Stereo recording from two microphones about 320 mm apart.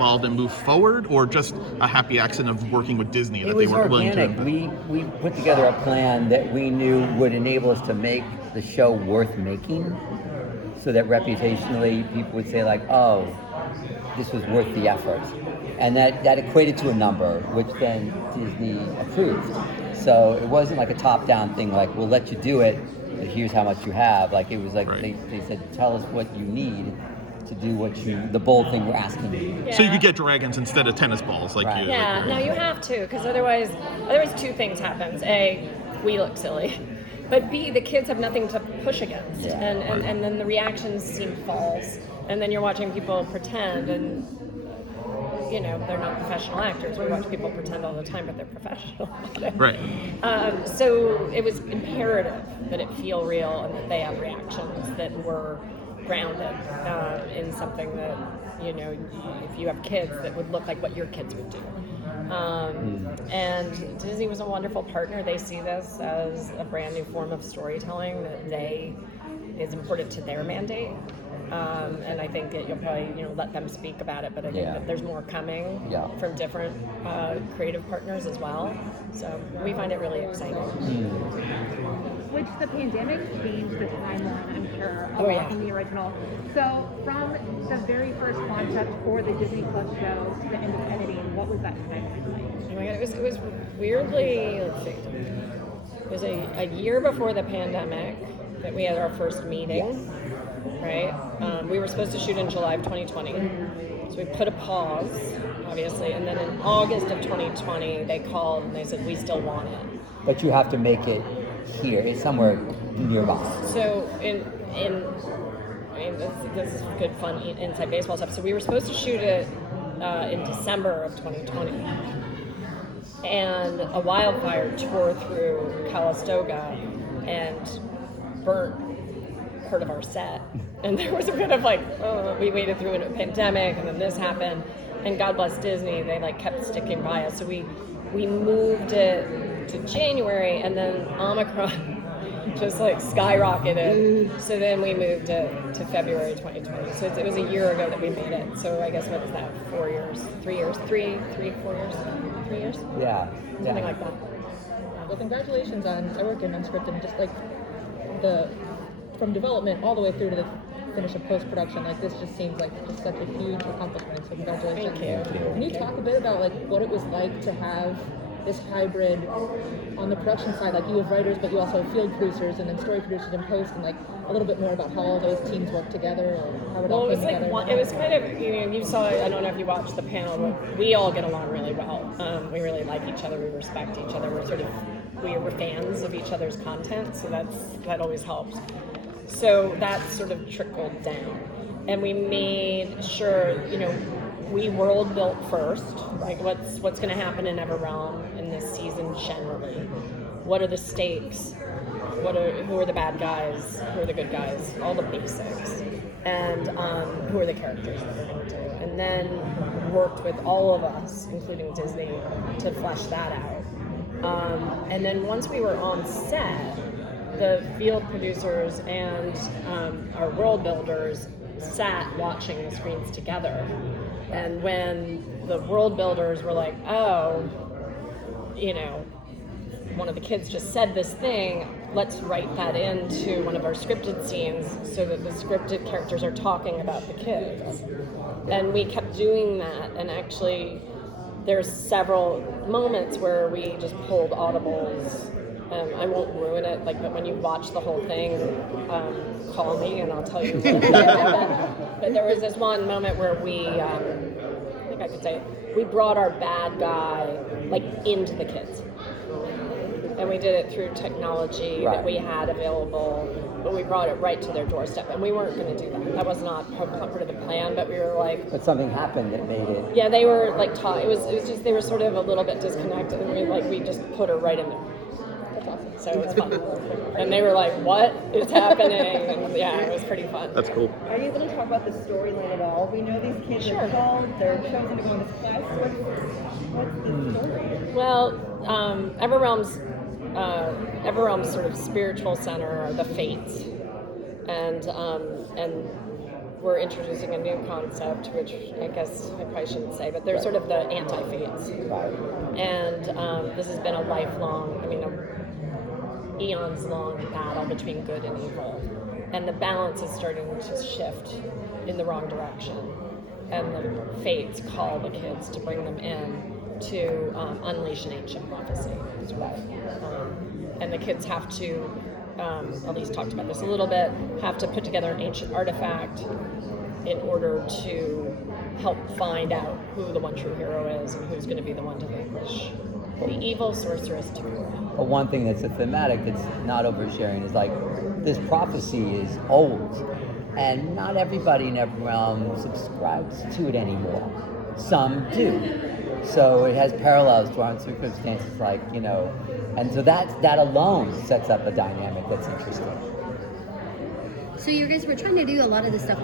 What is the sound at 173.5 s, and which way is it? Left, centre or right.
Speech, centre.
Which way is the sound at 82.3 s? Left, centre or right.
Left.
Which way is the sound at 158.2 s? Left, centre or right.
Centre.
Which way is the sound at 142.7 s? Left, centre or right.
Centre.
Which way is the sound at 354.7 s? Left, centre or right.
Right.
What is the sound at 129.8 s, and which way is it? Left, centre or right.
Speech, centre.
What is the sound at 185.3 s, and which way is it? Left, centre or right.
A woman's voice, centre.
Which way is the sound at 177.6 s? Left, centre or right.
Centre.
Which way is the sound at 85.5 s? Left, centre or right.
Left.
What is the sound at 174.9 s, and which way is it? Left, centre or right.
Speech, centre.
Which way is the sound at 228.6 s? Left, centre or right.
Centre.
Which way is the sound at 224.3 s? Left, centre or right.
Centre.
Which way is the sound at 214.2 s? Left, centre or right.
Centre.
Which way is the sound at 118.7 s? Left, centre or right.
Centre.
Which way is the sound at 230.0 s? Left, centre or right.
Centre.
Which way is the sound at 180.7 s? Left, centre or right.
Centre.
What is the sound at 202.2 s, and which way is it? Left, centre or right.
Speech, centre.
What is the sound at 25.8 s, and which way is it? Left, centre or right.
Speech, centre.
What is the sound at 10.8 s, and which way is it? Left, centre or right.
A man's voice, centre.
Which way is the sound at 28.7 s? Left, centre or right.
Centre.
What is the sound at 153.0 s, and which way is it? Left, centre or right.
Speech, centre.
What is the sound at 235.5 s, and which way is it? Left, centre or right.
Speech, centre.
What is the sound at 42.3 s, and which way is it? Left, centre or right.
A woman's voice, centre.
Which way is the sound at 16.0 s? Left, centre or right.
Centre.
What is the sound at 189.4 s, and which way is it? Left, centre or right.
A woman's voice, centre.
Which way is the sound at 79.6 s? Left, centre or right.
Centre.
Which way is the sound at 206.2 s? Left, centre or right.
Centre.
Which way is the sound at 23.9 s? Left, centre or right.
Centre.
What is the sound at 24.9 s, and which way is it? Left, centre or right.
Speech, centre.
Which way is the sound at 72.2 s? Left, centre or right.
Centre.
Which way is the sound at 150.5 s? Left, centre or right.
Centre.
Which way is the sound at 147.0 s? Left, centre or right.
Centre.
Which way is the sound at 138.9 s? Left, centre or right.
Centre.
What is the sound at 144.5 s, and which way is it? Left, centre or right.
Speech, centre.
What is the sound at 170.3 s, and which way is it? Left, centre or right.
Speech, centre.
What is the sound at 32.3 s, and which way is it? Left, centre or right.
A woman's voice, centre.